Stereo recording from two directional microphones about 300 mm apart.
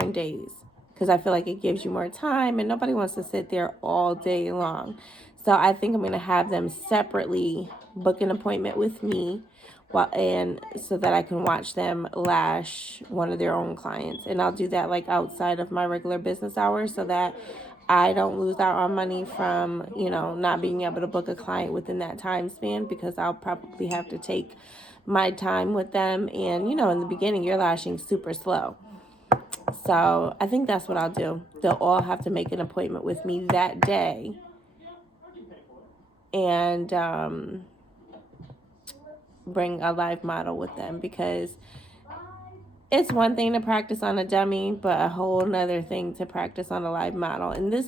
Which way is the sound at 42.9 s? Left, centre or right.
Centre.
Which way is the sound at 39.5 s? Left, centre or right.
Centre.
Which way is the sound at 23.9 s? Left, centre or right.
Centre.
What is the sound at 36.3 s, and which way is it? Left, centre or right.
Speech, centre.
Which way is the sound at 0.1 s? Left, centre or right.
Centre.